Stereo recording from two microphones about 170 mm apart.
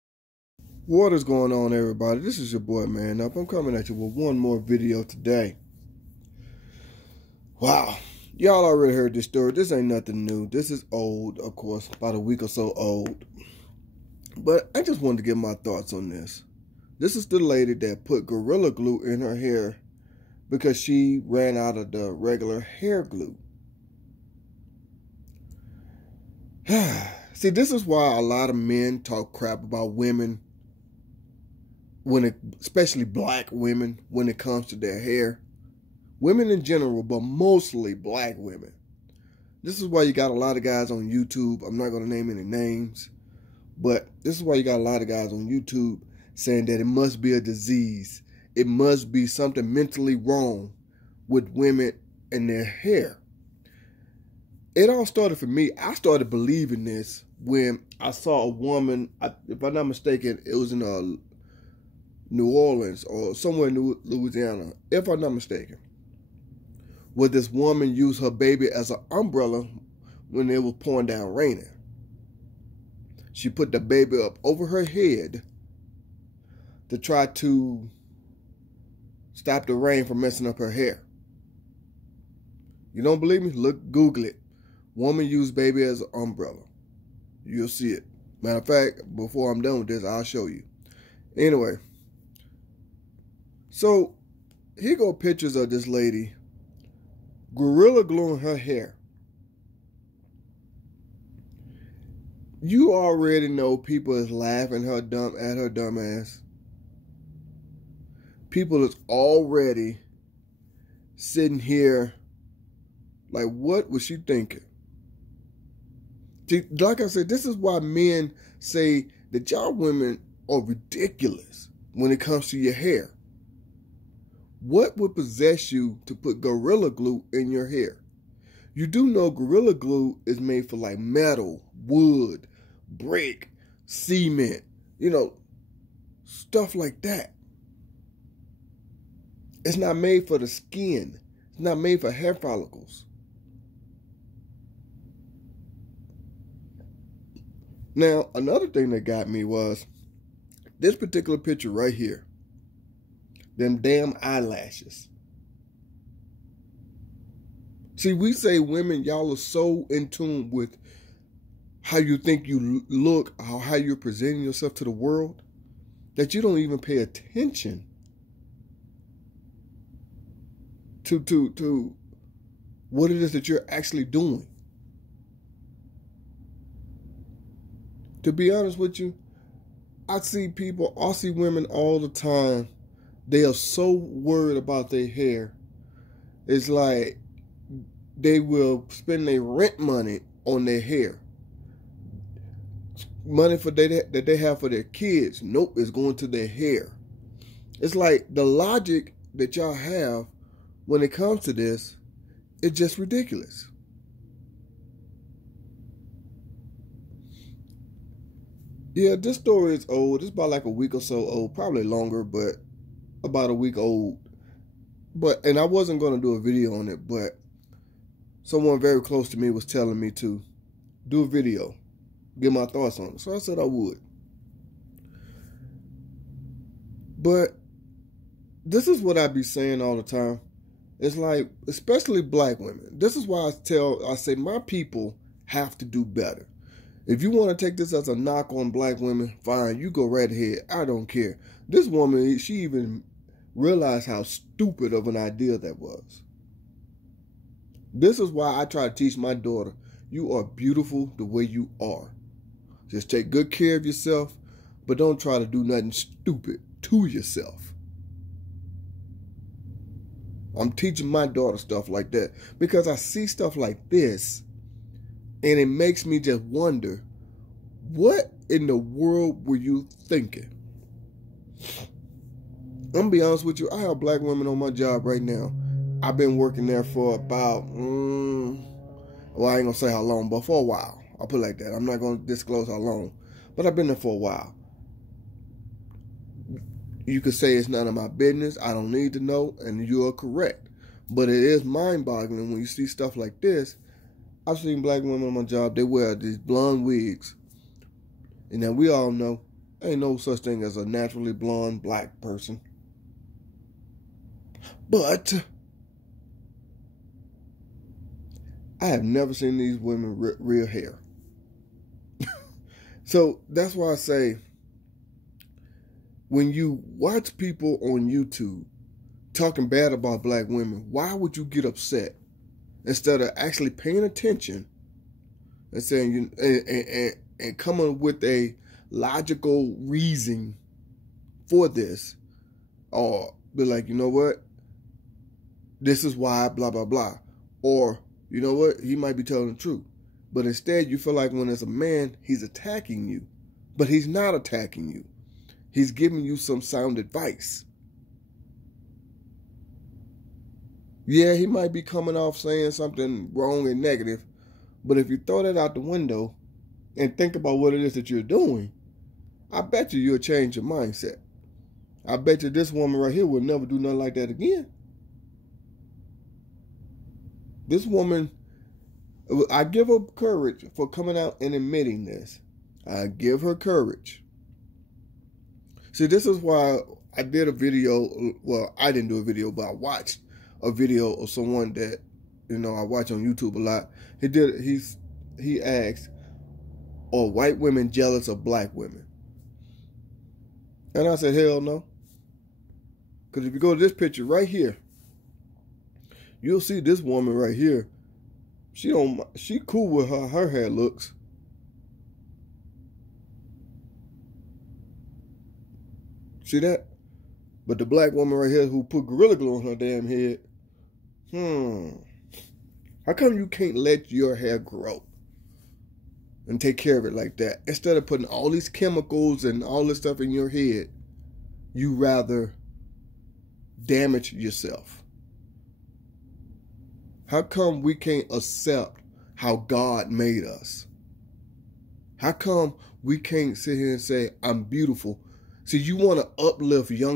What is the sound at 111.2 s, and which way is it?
Speech, 45° left (ahead or behind).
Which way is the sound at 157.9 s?
45° left (ahead or behind).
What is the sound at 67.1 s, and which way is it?
Speech, 45° left (ahead or behind).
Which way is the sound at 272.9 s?
40° left (ahead or behind).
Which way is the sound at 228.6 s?
45° left (ahead or behind).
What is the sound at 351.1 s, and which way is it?
Speech, 40° left (ahead or behind).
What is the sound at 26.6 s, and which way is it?
Speech, 45° left (ahead or behind).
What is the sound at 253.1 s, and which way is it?
Speech, 40° left (ahead or behind).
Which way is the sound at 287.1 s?
50° left (ahead or behind).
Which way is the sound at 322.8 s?
45° left (ahead or behind).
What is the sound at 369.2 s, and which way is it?
Speech, 45° left (ahead or behind).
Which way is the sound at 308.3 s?
45° left (ahead or behind).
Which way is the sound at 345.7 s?
40° left (ahead or behind).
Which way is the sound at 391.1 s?
45° left (ahead or behind).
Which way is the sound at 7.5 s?
45° left (ahead or behind).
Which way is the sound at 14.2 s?
40° left (ahead or behind).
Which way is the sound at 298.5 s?
40° left (ahead or behind).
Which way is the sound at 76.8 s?
45° left (ahead or behind).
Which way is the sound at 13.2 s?
40° left (ahead or behind).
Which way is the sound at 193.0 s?
40° left (ahead or behind).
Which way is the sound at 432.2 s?
45° left (ahead or behind).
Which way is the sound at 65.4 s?
65° left (ahead or behind).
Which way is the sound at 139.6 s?
45° left (ahead or behind).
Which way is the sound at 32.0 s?
40° left (ahead or behind).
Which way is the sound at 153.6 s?
45° left (ahead or behind).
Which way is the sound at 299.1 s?
40° left (ahead or behind).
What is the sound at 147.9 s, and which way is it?
Speech, 45° left (ahead or behind).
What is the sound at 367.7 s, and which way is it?
Speech, 45° left (ahead or behind).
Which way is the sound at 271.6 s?
45° left (ahead or behind).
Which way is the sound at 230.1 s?
45° left (ahead or behind).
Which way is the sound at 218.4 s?
40° left (ahead or behind).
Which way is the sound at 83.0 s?
40° left (ahead or behind).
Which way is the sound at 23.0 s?
45° left (ahead or behind).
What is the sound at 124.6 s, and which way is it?
Speech, 40° left (ahead or behind).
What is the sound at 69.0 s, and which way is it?
A man's voice, 40° left (ahead or behind).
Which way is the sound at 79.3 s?
45° left (ahead or behind).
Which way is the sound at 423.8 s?
45° left (ahead or behind).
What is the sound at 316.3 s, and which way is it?
Speech, 50° left (ahead or behind).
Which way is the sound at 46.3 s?
45° left (ahead or behind).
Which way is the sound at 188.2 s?
40° left (ahead or behind).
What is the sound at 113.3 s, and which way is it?
Speech, 45° left (ahead or behind).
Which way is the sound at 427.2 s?
40° left (ahead or behind).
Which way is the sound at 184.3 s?
45° left (ahead or behind).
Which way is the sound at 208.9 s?
45° left (ahead or behind).